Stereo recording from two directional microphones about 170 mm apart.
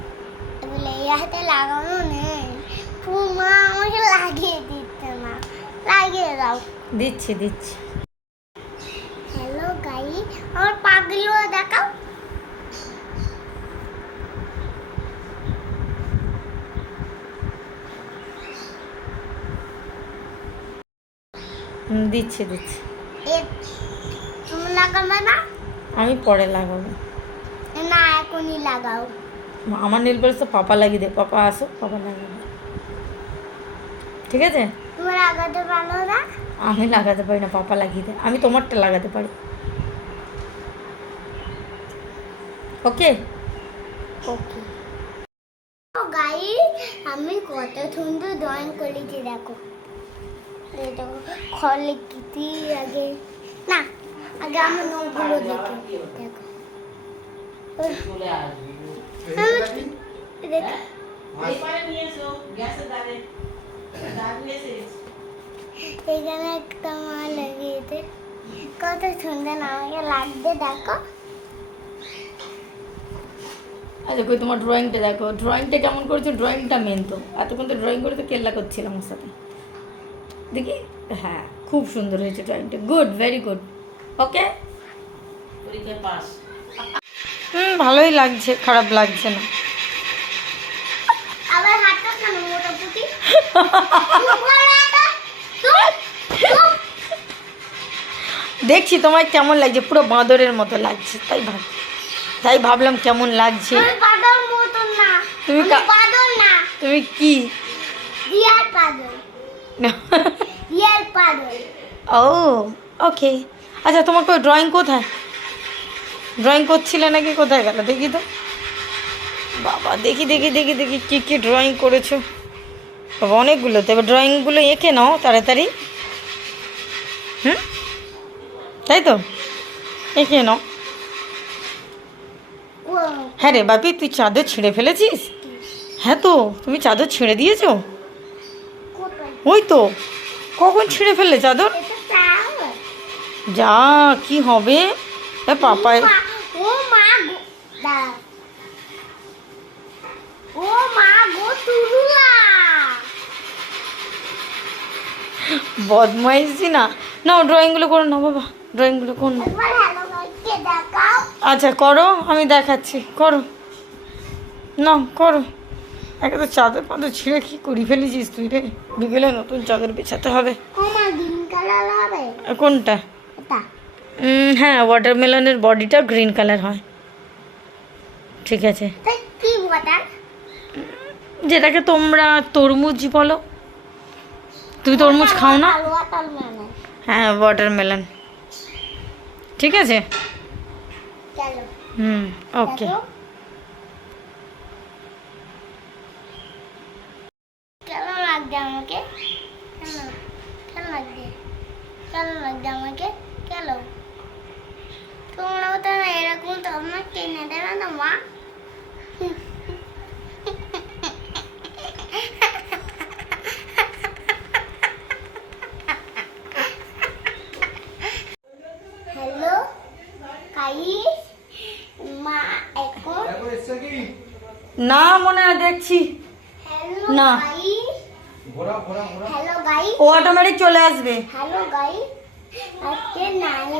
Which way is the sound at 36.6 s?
45° left (ahead or behind).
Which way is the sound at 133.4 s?
Centre (ahead or behind).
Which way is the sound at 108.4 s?
30° left (ahead or behind).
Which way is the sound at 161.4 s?
Centre (ahead or behind).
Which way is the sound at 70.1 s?
15° right (ahead or behind).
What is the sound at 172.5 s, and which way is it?
A woman's voice, centre (ahead or behind).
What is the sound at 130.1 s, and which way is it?
Speech, centre (ahead or behind).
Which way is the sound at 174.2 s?
5° right (ahead or behind).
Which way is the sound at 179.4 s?
85° left.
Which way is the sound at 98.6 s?
Centre (ahead or behind).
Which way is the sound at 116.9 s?
Centre (ahead or behind).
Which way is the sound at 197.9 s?
Centre (ahead or behind).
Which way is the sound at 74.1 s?
30° left (ahead or behind).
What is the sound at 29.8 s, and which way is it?
A woman's voice, 40° left (ahead or behind).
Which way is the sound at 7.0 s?
50° left (ahead or behind).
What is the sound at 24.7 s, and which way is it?
A child's voice, 15° right (ahead or behind).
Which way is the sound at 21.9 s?
40° left (ahead or behind).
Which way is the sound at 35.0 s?
10° right (ahead or behind).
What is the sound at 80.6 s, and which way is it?
A woman's voice, 35° left (ahead or behind).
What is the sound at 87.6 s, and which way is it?
Speech, centre (ahead or behind).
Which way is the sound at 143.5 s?
Centre (ahead or behind).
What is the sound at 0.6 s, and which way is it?
Babbling, 25° right (ahead or behind).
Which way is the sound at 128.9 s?
5° left (ahead or behind).